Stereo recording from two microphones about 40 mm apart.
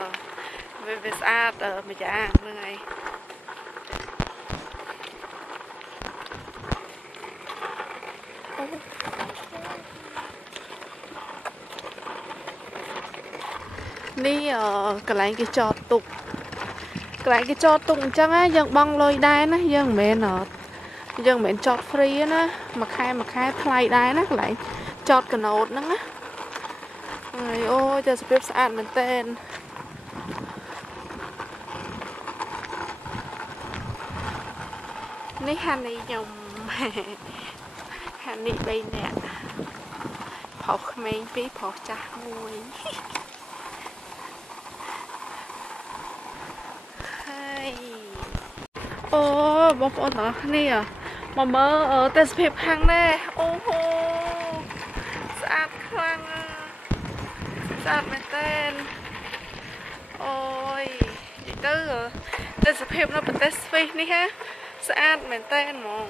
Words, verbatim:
về về xa tờ mà chả nữa này ní ở cái lạnh cái trọt tục cái lạnh cái trọt tục chẳng á dân băng lôi đai nó dân mẹ nó dân mẹ trọt free á mà khai mà khai play đai nó lại trọt cái nốt nó á rồi ôi cho sếp sạch mình tên ní hành này dòng hành này bay nè phọc mình phí phọc chả mùi ô bông bông nó nè à mà mơ ở tên sếp hàng nè ô hô sạch khăn sạch mình tên ôi gì tư rồi tên sếp nó bật tên sếp ní ha sạch mình tên mong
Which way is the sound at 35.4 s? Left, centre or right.
Centre.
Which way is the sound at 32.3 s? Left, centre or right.
Left.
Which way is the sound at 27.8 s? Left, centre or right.
Centre.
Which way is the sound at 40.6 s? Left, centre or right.
Centre.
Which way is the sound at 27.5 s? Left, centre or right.
Centre.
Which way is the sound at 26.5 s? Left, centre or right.
Left.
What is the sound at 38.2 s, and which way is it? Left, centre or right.
Speech, centre.